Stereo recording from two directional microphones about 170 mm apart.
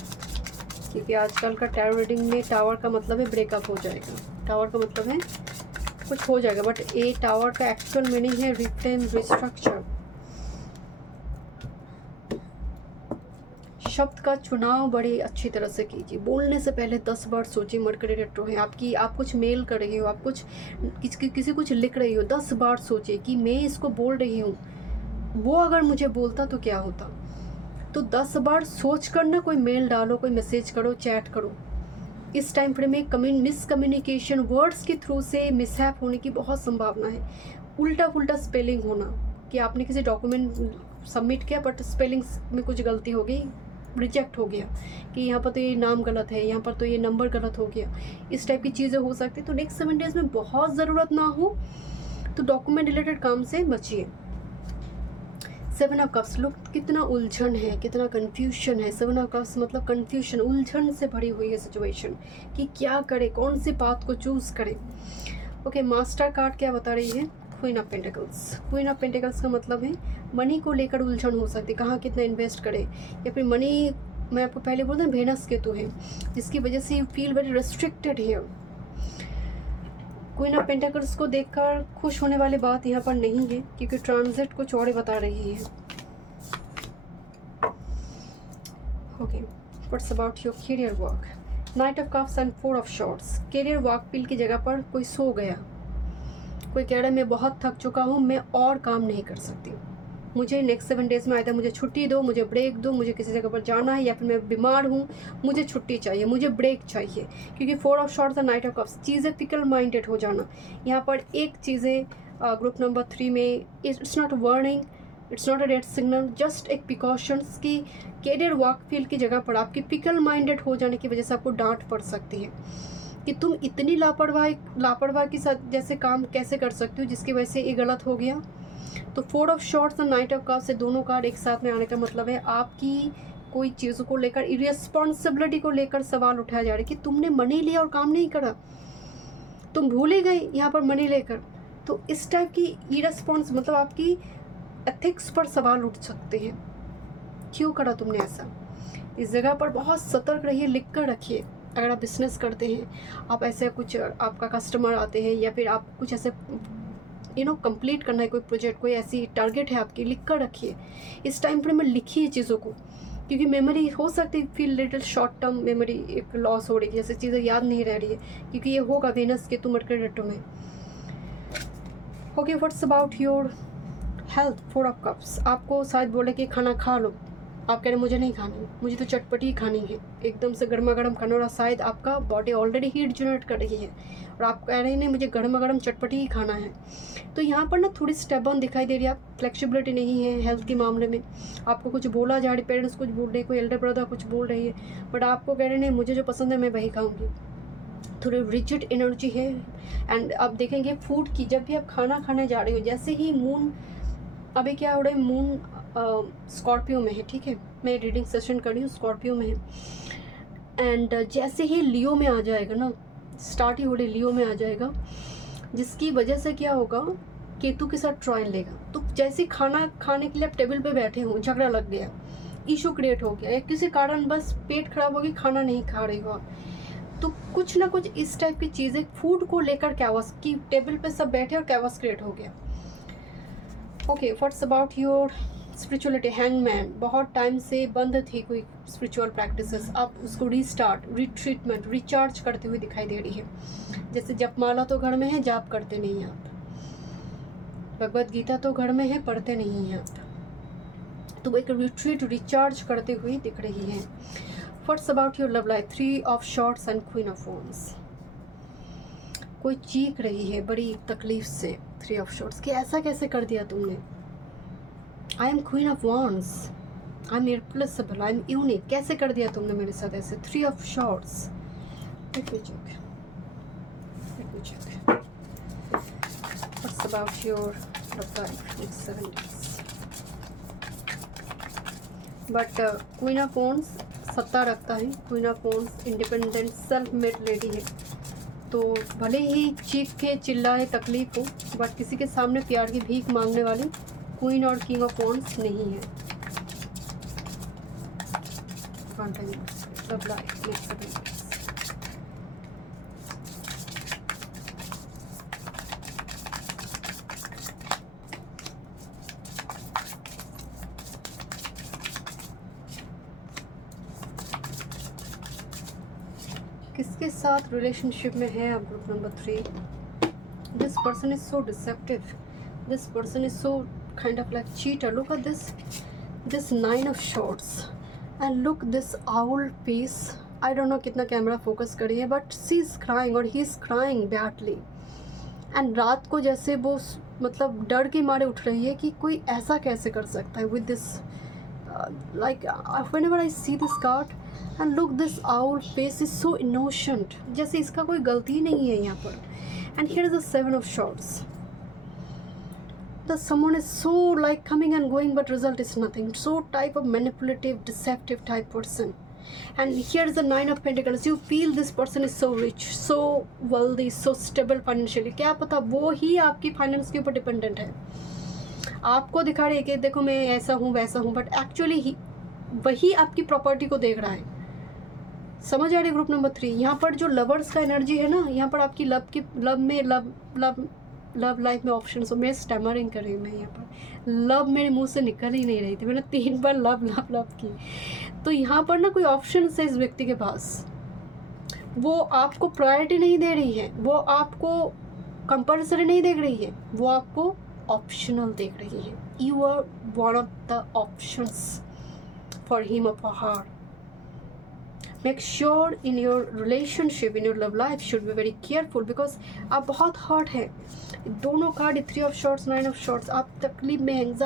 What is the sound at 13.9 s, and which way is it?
A woman's voice, 45° right (ahead or behind).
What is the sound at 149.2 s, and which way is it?
A woman's voice, 45° right (ahead or behind).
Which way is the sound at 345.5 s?
25° right (ahead or behind).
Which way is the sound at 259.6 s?
40° right (ahead or behind).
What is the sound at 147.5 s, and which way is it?
A woman's voice, 50° right (ahead or behind).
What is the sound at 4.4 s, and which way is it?
Speech, 40° right (ahead or behind).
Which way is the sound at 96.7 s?
40° right (ahead or behind).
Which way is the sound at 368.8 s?
35° right (ahead or behind).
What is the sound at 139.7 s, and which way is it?
A woman's voice, 45° right (ahead or behind).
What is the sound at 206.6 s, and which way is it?
A woman's voice, 45° right (ahead or behind).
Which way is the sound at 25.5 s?
50° right (ahead or behind).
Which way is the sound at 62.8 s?
50° right (ahead or behind).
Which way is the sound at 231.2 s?
40° right (ahead or behind).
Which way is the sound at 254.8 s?
40° right (ahead or behind).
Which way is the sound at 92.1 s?
50° right (ahead or behind).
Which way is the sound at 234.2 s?
40° right (ahead or behind).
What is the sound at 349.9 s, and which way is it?
Speech, 45° right (ahead or behind).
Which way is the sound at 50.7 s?
50° right (ahead or behind).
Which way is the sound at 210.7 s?
30° right (ahead or behind).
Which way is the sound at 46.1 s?
45° right (ahead or behind).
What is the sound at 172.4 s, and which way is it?
Speech, 50° right (ahead or behind).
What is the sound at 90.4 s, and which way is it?
A woman's voice, 50° right (ahead or behind).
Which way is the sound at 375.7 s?
35° right (ahead or behind).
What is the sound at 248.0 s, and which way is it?
A woman's voice, 35° right (ahead or behind).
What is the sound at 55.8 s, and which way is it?
Speech, 45° right (ahead or behind).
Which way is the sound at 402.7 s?
45° right (ahead or behind).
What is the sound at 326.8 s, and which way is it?
A woman's voice, 30° right (ahead or behind).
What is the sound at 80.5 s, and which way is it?
A woman's voice, 45° right (ahead or behind).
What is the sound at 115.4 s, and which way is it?
A woman's voice, 45° right (ahead or behind).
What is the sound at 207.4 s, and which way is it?
A woman's voice, 40° right (ahead or behind).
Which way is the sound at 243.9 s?
35° right (ahead or behind).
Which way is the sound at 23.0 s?
50° right (ahead or behind).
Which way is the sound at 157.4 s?
40° right (ahead or behind).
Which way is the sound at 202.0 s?
45° right (ahead or behind).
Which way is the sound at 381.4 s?
35° right (ahead or behind).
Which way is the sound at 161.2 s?
45° right (ahead or behind).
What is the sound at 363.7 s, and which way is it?
A woman's voice, 45° right (ahead or behind).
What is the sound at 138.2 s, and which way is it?
Speech, 45° right (ahead or behind).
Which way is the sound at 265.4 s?
40° right (ahead or behind).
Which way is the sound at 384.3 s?
40° right (ahead or behind).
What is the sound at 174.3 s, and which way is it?
A woman's voice, 35° right (ahead or behind).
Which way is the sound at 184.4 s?
40° right (ahead or behind).